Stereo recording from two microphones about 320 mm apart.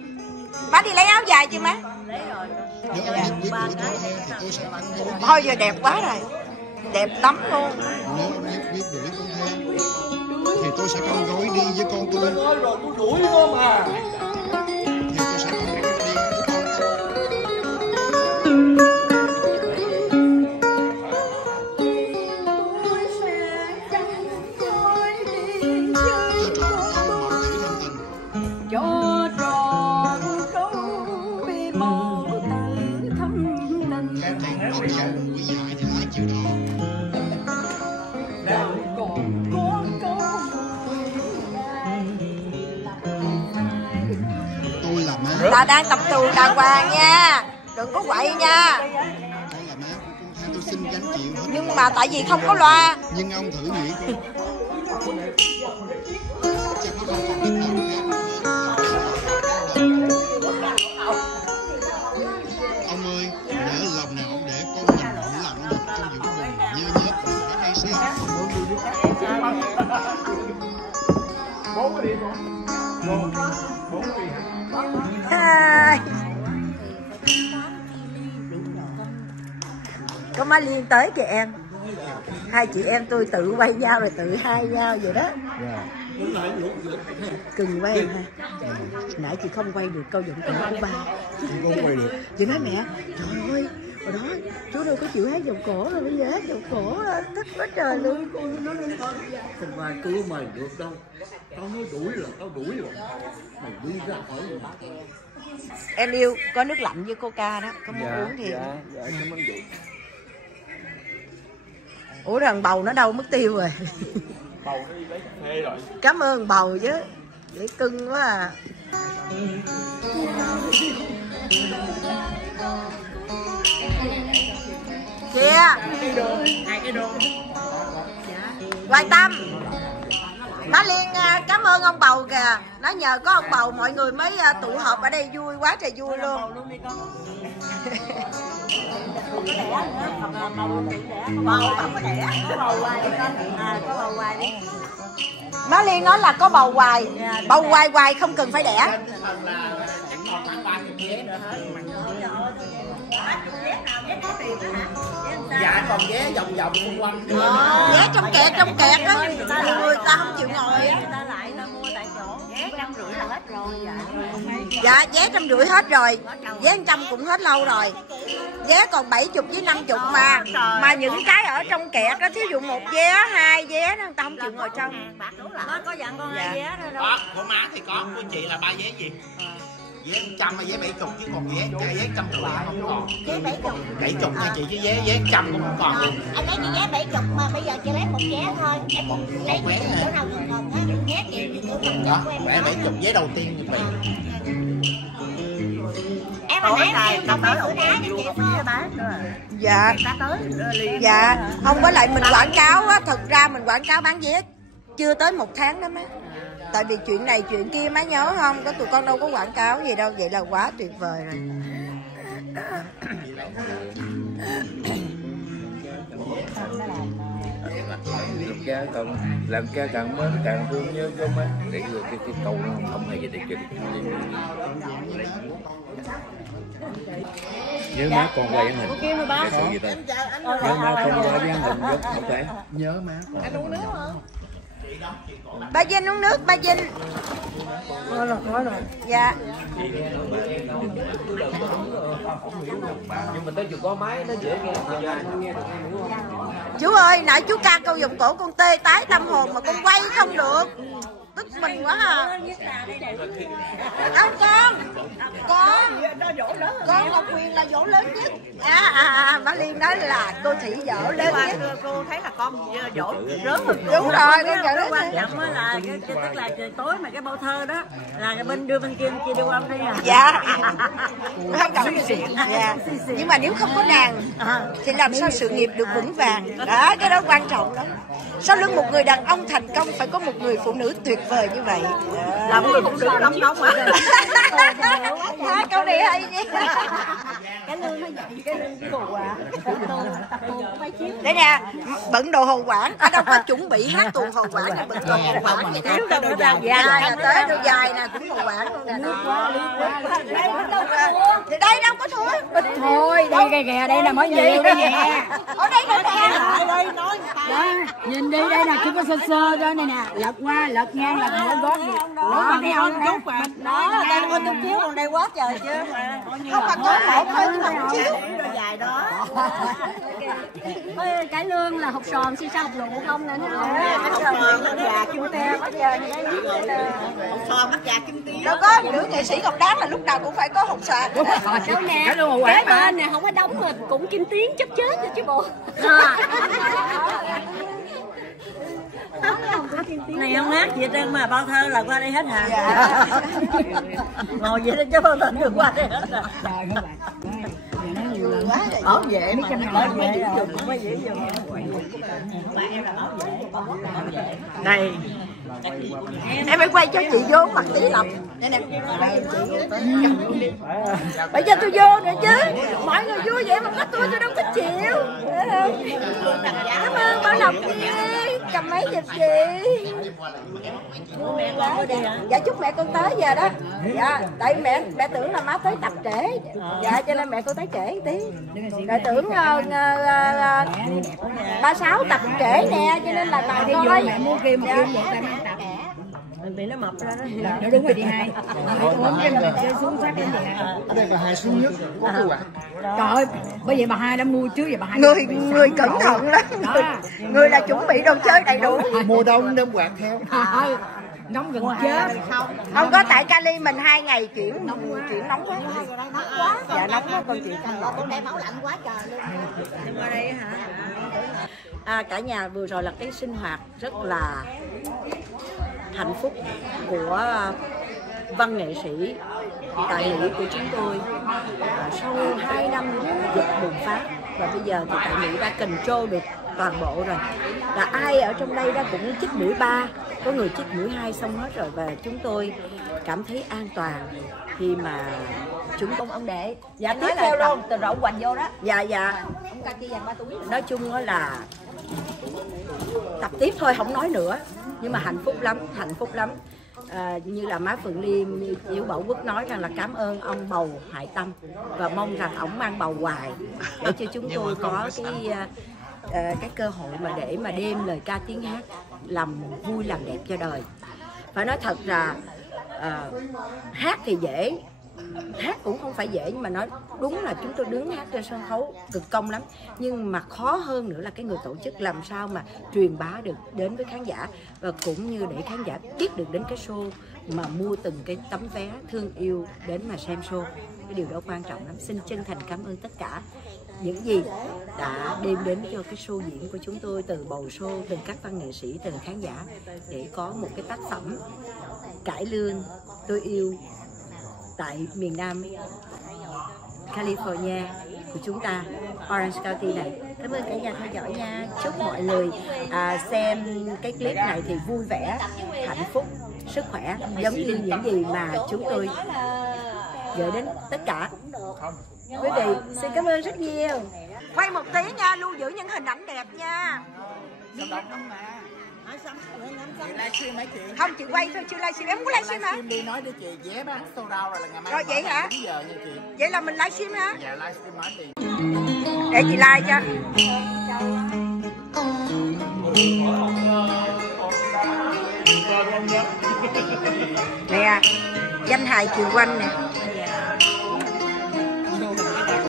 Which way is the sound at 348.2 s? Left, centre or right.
Centre.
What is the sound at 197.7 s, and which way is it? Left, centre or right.
Speech, right.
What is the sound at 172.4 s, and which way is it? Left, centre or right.
A woman's voice, centre.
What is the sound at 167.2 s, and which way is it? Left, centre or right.
A woman's voice, centre.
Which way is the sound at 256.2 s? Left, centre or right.
Right.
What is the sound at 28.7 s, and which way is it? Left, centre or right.
Music, centre.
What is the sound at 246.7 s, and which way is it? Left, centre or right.
A woman's voice, centre.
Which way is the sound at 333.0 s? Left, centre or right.
Right.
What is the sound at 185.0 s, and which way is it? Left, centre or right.
Speech, centre.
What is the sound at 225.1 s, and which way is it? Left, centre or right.
Speech, left.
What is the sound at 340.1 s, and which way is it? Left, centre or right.
A woman's voice, centre.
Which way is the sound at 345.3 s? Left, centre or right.
Centre.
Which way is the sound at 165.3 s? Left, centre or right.
Centre.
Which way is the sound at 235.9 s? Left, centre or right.
Centre.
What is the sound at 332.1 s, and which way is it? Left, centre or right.
A woman's voice, centre.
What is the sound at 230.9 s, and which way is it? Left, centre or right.
Speech, right.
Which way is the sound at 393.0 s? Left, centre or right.
Centre.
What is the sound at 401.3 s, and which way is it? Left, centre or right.
A woman's voice, centre.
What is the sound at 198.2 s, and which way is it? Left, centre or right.
A woman's voice, centre.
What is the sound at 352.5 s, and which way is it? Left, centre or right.
A woman's voice, left.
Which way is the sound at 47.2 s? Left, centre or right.
Centre.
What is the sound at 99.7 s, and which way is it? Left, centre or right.
Speech, centre.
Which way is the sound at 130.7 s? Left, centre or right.
Centre.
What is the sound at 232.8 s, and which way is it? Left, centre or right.
Speech, right.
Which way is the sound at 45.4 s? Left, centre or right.
Centre.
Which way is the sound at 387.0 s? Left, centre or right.
Right.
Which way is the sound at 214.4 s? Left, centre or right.
Centre.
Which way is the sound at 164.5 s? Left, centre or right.
Centre.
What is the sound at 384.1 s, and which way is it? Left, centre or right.
A woman's voice, right.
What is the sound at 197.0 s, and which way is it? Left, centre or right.
Speech, centre.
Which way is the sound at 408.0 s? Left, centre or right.
Centre.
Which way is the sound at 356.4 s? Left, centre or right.
Centre.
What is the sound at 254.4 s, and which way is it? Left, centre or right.
A woman's voice, right.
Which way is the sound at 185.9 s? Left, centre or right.
Centre.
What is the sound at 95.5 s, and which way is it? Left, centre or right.
Speech, left.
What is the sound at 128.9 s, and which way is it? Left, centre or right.
Music, centre.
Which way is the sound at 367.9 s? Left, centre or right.
Centre.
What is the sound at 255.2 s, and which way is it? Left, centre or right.
Speech, centre.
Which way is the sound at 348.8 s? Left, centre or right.
Centre.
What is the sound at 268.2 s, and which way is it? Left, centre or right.
A woman's voice, centre.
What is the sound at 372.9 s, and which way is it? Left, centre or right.
A woman's voice, centre.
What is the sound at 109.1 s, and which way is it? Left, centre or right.
A woman's voice, centre.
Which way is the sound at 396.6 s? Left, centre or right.
Centre.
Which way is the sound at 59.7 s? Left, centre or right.
Centre.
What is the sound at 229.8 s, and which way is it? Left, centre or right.
Speech, centre.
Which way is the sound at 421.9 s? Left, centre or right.
Centre.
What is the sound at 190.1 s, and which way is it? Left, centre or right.
Music, right.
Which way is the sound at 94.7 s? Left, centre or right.
Centre.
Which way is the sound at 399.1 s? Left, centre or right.
Right.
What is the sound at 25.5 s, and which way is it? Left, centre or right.
Music, centre.